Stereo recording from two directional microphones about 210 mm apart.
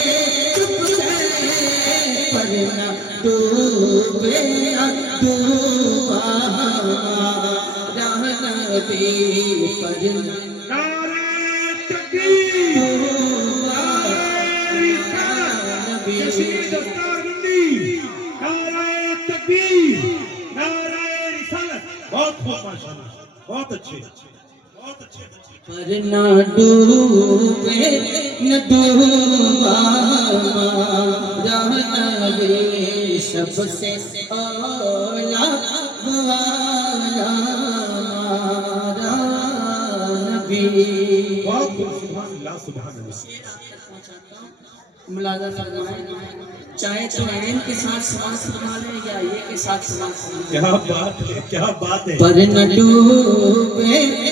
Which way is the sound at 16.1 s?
55° right (ahead or behind).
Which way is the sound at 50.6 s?
20° right (ahead or behind).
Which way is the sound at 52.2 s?
55° right (ahead or behind).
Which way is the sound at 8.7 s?
60° right (ahead or behind).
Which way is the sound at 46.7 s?
55° right (ahead or behind).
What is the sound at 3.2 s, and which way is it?
Music, 60° right (ahead or behind).